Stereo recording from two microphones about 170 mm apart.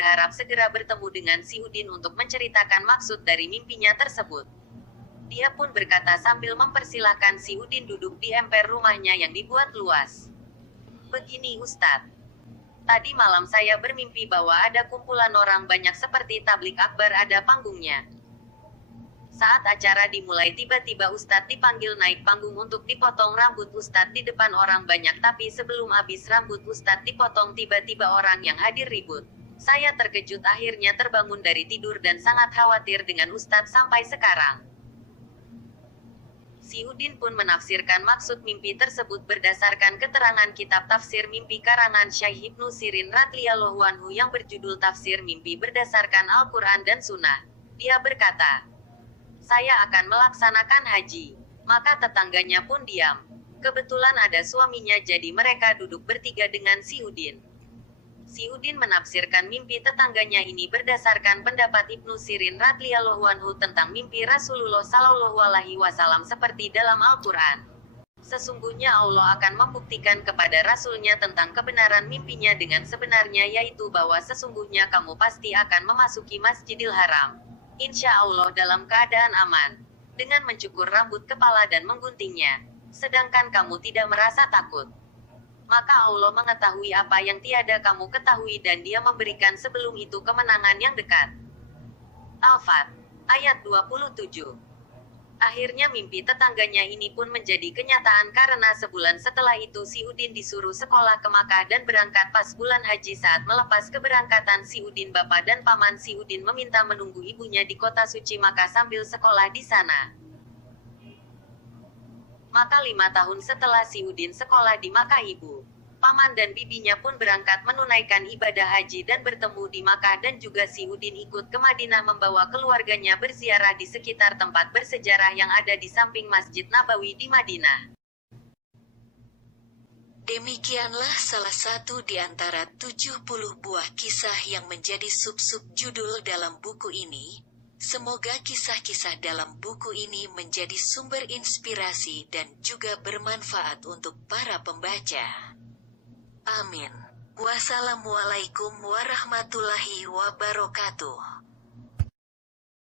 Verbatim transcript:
Harap segera bertemu dengan si Udin untuk menceritakan maksud dari mimpinya tersebut. Dia pun berkata sambil mempersilahkan si Udin duduk di emper rumahnya yang dibuat luas. Begini Ustadz. Tadi malam saya bermimpi bahwa ada kumpulan orang banyak seperti tablik akbar ada panggungnya. Saat acara dimulai tiba-tiba Ustadz dipanggil naik panggung untuk dipotong rambut Ustadz di depan orang banyak, tapi sebelum habis rambut Ustadz dipotong tiba-tiba orang yang hadir ribut. Saya terkejut akhirnya terbangun dari tidur dan sangat khawatir dengan Ustadz sampai sekarang. Si Udin pun menafsirkan maksud mimpi tersebut berdasarkan keterangan kitab tafsir mimpi karangan Syekh Ibnu Sirin radhiyallahu anhu yang berjudul Tafsir Mimpi berdasarkan Al-Quran dan Sunnah. Dia berkata, saya akan melaksanakan haji. Maka tetangganya pun diam. Kebetulan ada suaminya jadi mereka duduk bertiga dengan si Udin. Si Udin menafsirkan mimpi tetangganya ini berdasarkan pendapat Ibnu Sirin radhiyallahu anhu tentang mimpi Rasulullah sallallahu alaihi wasallam seperti dalam Al-Quran. Sesungguhnya Allah akan membuktikan kepada Rasulnya tentang kebenaran mimpinya dengan sebenarnya, yaitu bahwa sesungguhnya kamu pasti akan memasuki Masjidil Haram. Insya Allah dalam keadaan aman, dengan mencukur rambut kepala dan mengguntingnya, sedangkan kamu tidak merasa takut. Maka Allah mengetahui apa yang tiada kamu ketahui dan dia memberikan sebelum itu kemenangan yang dekat. Al-Fat, ayat dua puluh tujuh. Akhirnya mimpi tetangganya ini pun menjadi kenyataan karena sebulan setelah itu si Udin disuruh sekolah ke Makkah dan berangkat pas bulan haji. Saat melepas keberangkatan si Udin, bapak dan paman si Udin meminta menunggu ibunya di kota suci Makkah sambil sekolah di sana. Maka lima tahun setelah si Udin sekolah di Makkah, ibu, paman dan bibinya pun berangkat menunaikan ibadah haji dan bertemu di Makkah, dan juga si Udin ikut ke Madinah membawa keluarganya berziarah di sekitar tempat bersejarah yang ada di samping Masjid Nabawi di Madinah. Demikianlah salah satu di antara tujuh puluh buah kisah yang menjadi sub-sub judul dalam buku ini. Semoga kisah-kisah dalam buku ini menjadi sumber inspirasi dan juga bermanfaat untuk para pembaca. Amin. Wassalamualaikum warahmatullahi wabarakatuh.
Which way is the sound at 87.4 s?
55° left (ahead or behind).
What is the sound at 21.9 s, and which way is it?
A woman's voice, 50° left (ahead or behind).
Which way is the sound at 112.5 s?
55° left (ahead or behind).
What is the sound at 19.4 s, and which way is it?
A woman's voice, 55° left (ahead or behind).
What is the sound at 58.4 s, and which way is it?
A woman's voice, 55° left (ahead or behind).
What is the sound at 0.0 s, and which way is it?
A woman's voice, 55° left (ahead or behind).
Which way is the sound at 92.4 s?
55° left (ahead or behind).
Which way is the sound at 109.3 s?
50° left (ahead or behind).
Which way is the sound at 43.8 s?
55° left (ahead or behind).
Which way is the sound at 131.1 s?
50° left (ahead or behind).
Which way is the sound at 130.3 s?
50° left (ahead or behind).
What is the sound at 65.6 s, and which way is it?
A woman's voice, 55° left (ahead or behind).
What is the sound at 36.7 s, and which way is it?
A woman's voice, 50° left (ahead or behind).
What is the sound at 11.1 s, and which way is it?
A woman's voice, 50° left (ahead or behind).